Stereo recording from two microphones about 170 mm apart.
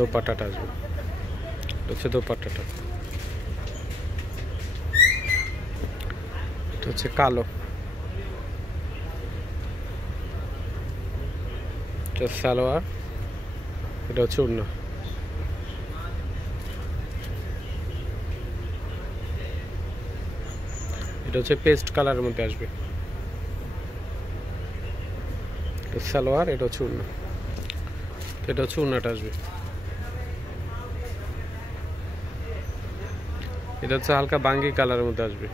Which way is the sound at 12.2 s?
10° right (ahead or behind).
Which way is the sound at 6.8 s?
20° right (ahead or behind).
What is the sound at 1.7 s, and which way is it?
Speech, 10° right (ahead or behind).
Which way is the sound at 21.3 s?
10° right (ahead or behind).